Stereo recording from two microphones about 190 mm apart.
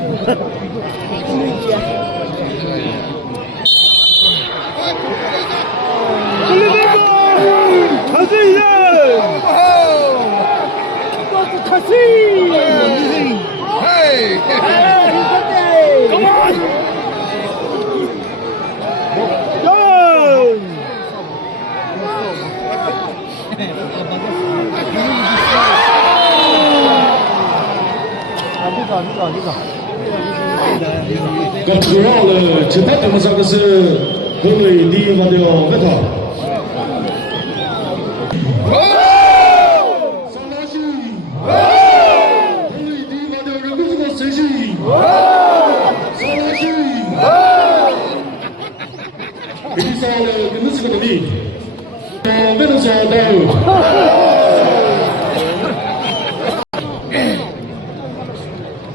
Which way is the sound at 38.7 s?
70° left (ahead or behind).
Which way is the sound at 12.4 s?
60° left (ahead or behind).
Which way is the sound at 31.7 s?
55° right (ahead or behind).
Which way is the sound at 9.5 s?
65° left (ahead or behind).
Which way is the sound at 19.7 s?
45° right (ahead or behind).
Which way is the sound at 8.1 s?
50° right (ahead or behind).